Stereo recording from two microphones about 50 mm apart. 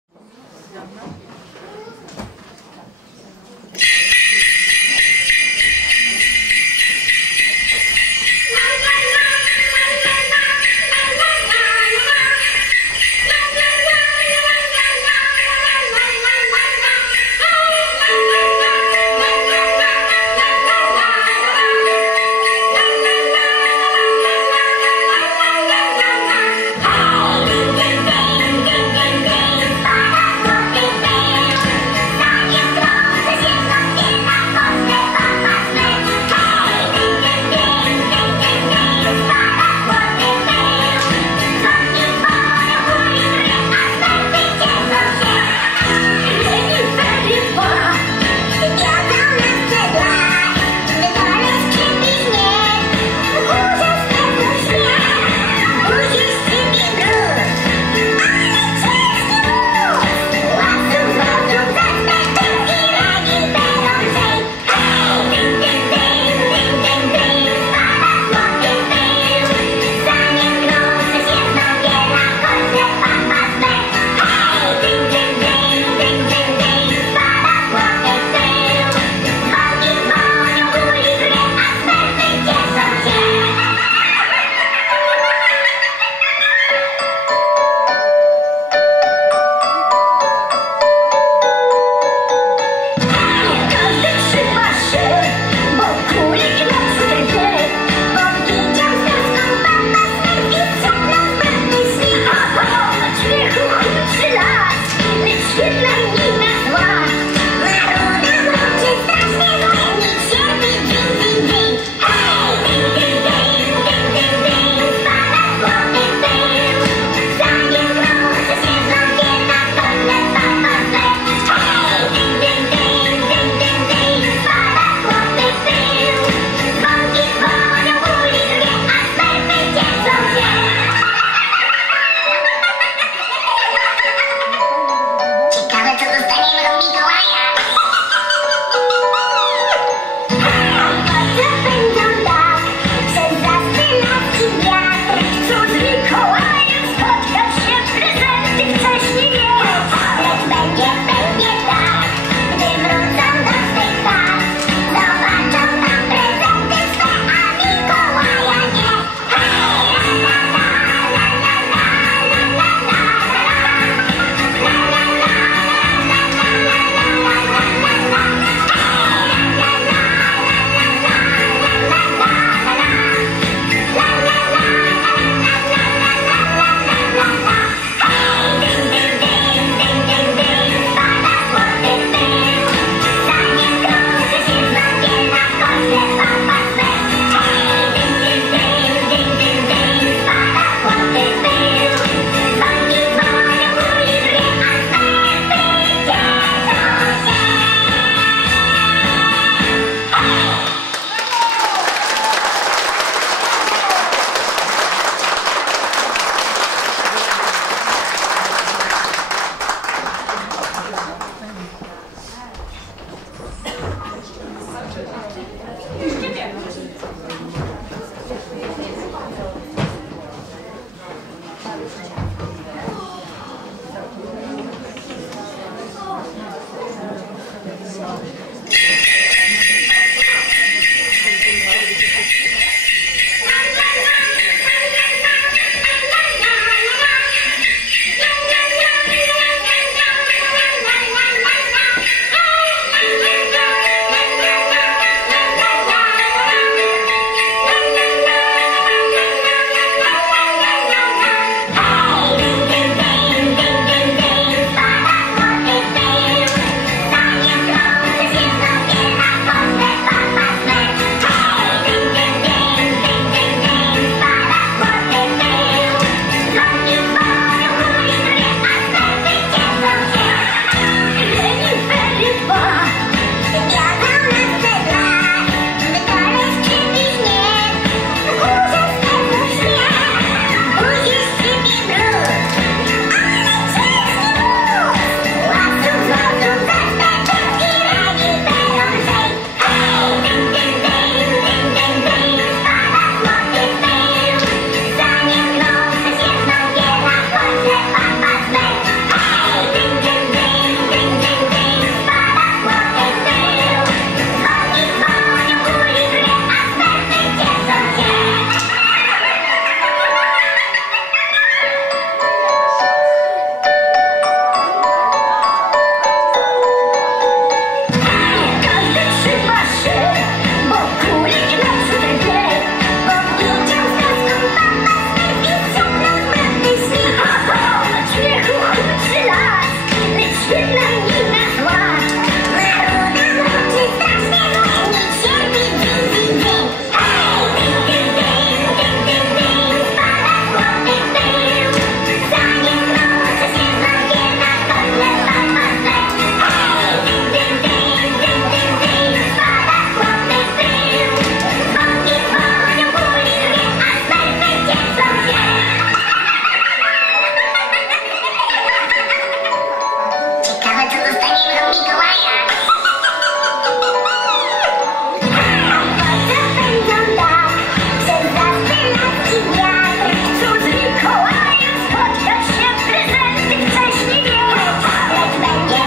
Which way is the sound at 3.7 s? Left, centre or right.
Left.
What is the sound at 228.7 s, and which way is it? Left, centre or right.
Jingle bell, left.